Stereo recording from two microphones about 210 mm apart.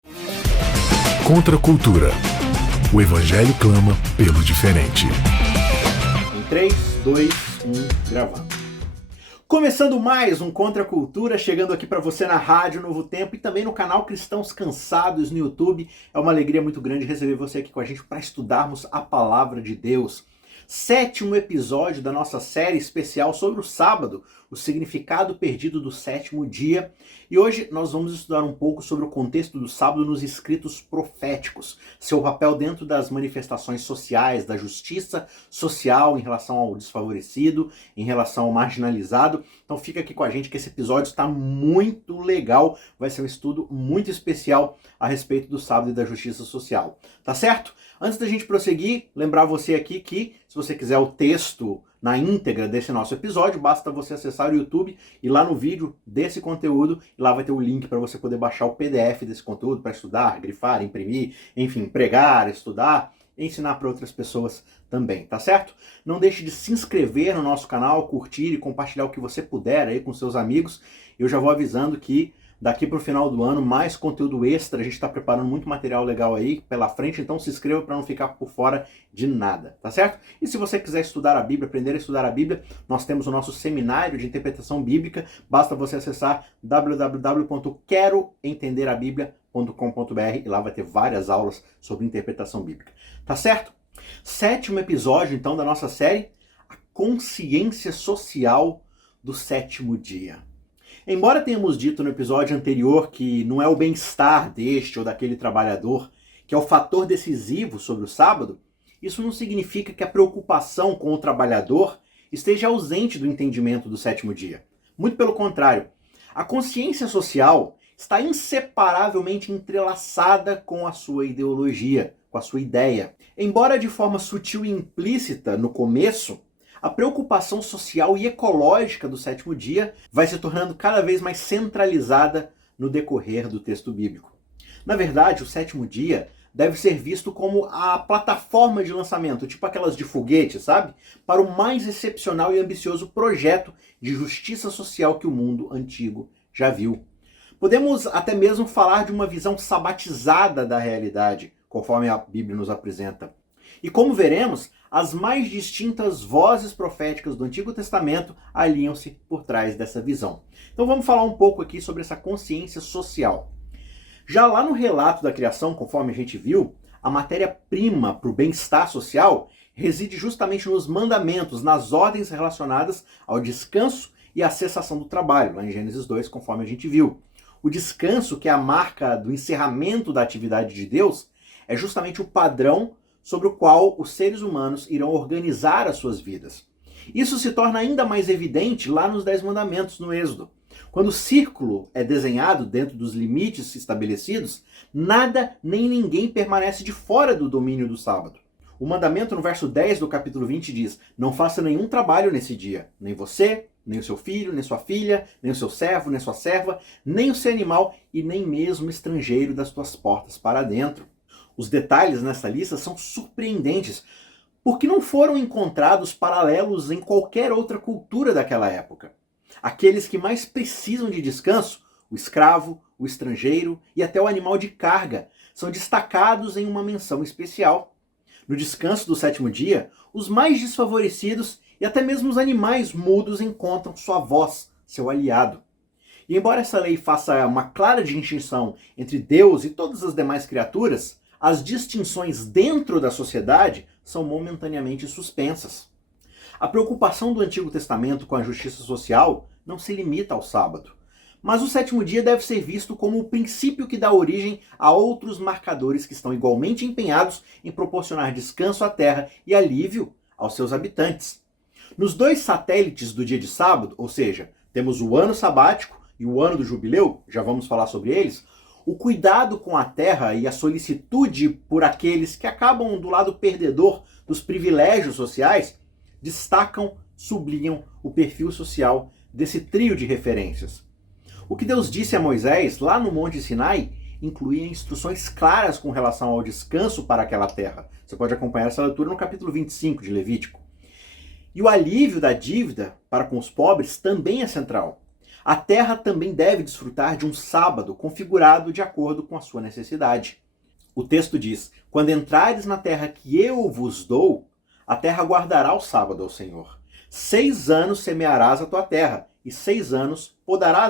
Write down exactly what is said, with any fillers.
Contra a cultura. O Evangelho clama pelo diferente. Em três, dois, um, gravando. Começando mais um Contra a Cultura, chegando aqui para você na Rádio Novo Tempo e também no canal Cristãos Cansados no YouTube. É uma alegria muito grande receber você aqui com a gente para estudarmos a Palavra de Deus. Sétimo episódio da nossa série especial sobre o sábado, o significado perdido do sétimo dia. E hoje nós vamos estudar um pouco sobre o contexto do sábado nos escritos proféticos, seu papel dentro das manifestações sociais, da justiça social em relação ao desfavorecido, em relação ao marginalizado. Então fica aqui com a gente que esse episódio está muito legal, vai ser um estudo muito especial a respeito do sábado e da justiça social. Tá certo? Antes da gente prosseguir, lembrar você aqui que se você quiser o texto na íntegra desse nosso episódio, basta você acessar o YouTube e lá no vídeo desse conteúdo, e lá vai ter o link para você poder baixar o P D F desse conteúdo para estudar, grifar, imprimir, enfim, pregar, estudar, ensinar para outras pessoas também, tá certo? Não deixe de se inscrever no nosso canal, curtir e compartilhar o que você puder aí com seus amigos. Eu já vou avisando que daqui para o final do ano, mais conteúdo extra, a gente está preparando muito material legal aí pela frente, então se inscreva para não ficar por fora de nada, tá certo? E se você quiser estudar a Bíblia, aprender a estudar a Bíblia, nós temos o nosso seminário de interpretação bíblica, basta você acessar w w w ponto quero entender a bíblia ponto com ponto b r e lá vai ter várias aulas sobre interpretação bíblica, tá certo? Sétimo episódio, então, da nossa série, a consciência social do sétimo dia. Embora tenhamos dito no episódio anterior que não é o bem-estar deste ou daquele trabalhador que é o fator decisivo sobre o sábado, isso não significa que a preocupação com o trabalhador esteja ausente do entendimento do sétimo dia. Muito pelo contrário, a consciência social está inseparavelmente entrelaçada com a sua ideologia, com a sua ideia. Embora de forma sutil e implícita no começo, a preocupação social e ecológica do sétimo dia vai se tornando cada vez mais centralizada no decorrer do texto bíblico. Na verdade, o sétimo dia deve ser visto como a plataforma de lançamento, tipo aquelas de foguete, sabe? Para o mais excepcional e ambicioso projeto de justiça social que o mundo antigo já viu. Podemos até mesmo falar de uma visão sabatizada da realidade, conforme a Bíblia nos apresenta. E como veremos, as mais distintas vozes proféticas do Antigo Testamento alinham-se por trás dessa visão. Então vamos falar um pouco aqui sobre essa consciência social. Já lá no relato da criação, conforme a gente viu, a matéria-prima para o bem-estar social reside justamente nos mandamentos, nas ordens relacionadas ao descanso e à cessação do trabalho, lá em Gênesis dois, conforme a gente viu. O descanso, que é a marca do encerramento da atividade de Deus, é justamente o padrão sobre o qual os seres humanos irão organizar as suas vidas. Isso se torna ainda mais evidente lá nos Dez Mandamentos, no Êxodo. Quando o círculo é desenhado dentro dos limites estabelecidos, nada nem ninguém permanece de fora do domínio do sábado. O mandamento no verso dez do capítulo vinte diz: não faça nenhum trabalho nesse dia, nem você, nem o seu filho, nem sua filha, nem o seu servo, nem sua serva, nem o seu animal e nem mesmo estrangeiro das tuas portas para dentro. Os detalhes nessa lista são surpreendentes, porque não foram encontrados paralelos em qualquer outra cultura daquela época. Aqueles que mais precisam de descanso, o escravo, o estrangeiro e até o animal de carga, são destacados em uma menção especial. No descanso do sétimo dia, os mais desfavorecidos e até mesmo os animais mudos encontram sua voz, seu aliado. E embora essa lei faça uma clara distinção entre Deus e todas as demais criaturas, as distinções dentro da sociedade são momentaneamente suspensas. A preocupação do Antigo Testamento com a justiça social não se limita ao sábado, mas o sétimo dia deve ser visto como o princípio que dá origem a outros marcadores que estão igualmente empenhados em proporcionar descanso à terra e alívio aos seus habitantes. Nos dois satélites do dia de sábado, ou seja, temos o ano sabático e o ano do jubileu, já vamos falar sobre eles, o cuidado com a terra e a solicitude por aqueles que acabam do lado perdedor dos privilégios sociais destacam, sublinham o perfil social desse trio de referências. O que Deus disse a Moisés lá no Monte Sinai incluía instruções claras com relação ao descanso para aquela terra. Você pode acompanhar essa leitura no capítulo vinte e cinco de Levítico. E o alívio da dívida para com os pobres também é central. A terra também deve desfrutar de um sábado configurado de acordo com a sua necessidade. O texto diz: quando entrares na terra que eu vos dou, a terra guardará o sábado ao Senhor. Seis anos semearás a tua terra, e seis anos podarás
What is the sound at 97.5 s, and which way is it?
Speech, 15° right (ahead or behind).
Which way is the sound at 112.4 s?
15° right (ahead or behind).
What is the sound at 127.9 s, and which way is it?
Speech, 15° right (ahead or behind).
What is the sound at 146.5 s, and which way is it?
Speech, 15° right (ahead or behind).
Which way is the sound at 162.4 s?
15° right (ahead or behind).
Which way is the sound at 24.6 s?
15° right (ahead or behind).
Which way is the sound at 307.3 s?
15° right (ahead or behind).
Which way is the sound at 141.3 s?
15° right (ahead or behind).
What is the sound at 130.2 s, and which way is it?
Speech, 15° right (ahead or behind).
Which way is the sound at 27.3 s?
15° right (ahead or behind).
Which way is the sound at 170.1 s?
15° right (ahead or behind).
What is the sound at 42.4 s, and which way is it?
Speech, 15° right (ahead or behind).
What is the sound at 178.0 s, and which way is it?
Speech, 15° right (ahead or behind).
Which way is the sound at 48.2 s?
15° right (ahead or behind).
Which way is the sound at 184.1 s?
15° right (ahead or behind).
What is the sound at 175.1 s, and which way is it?
Speech, 15° right (ahead or behind).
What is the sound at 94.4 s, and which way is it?
Speech, 15° right (ahead or behind).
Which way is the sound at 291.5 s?
15° right (ahead or behind).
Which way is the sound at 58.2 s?
15° right (ahead or behind).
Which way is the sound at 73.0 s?
15° right (ahead or behind).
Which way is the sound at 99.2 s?
15° right (ahead or behind).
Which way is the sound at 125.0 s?
15° right (ahead or behind).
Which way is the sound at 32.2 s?
15° right (ahead or behind).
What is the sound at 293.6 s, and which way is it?
Speech, 15° right (ahead or behind).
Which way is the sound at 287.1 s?
15° right (ahead or behind).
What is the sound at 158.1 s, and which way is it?
Speech, 15° right (ahead or behind).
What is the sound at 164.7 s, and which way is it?
Speech, 15° right (ahead or behind).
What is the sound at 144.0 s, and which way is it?
Speech, 55° right (ahead or behind).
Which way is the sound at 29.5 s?
15° right (ahead or behind).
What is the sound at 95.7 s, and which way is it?
Speech, 15° right (ahead or behind).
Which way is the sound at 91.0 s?
15° right (ahead or behind).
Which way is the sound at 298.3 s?
15° right (ahead or behind).